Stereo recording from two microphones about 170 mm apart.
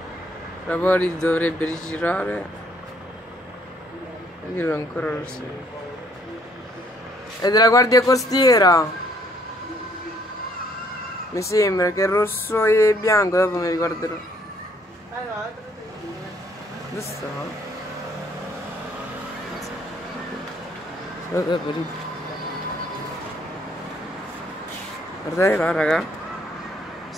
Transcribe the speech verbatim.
La Boris dovrebbe rigirare. E dirlo ancora lo so. È della guardia costiera. Mi sembra che è rosso e bianco, dopo mi ricorderò. Ah no, dove sta? Guardate là, raga.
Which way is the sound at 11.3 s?
20° left (ahead or behind).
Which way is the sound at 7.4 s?
20° left (ahead or behind).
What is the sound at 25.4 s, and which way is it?
Speech, 10° left (ahead or behind).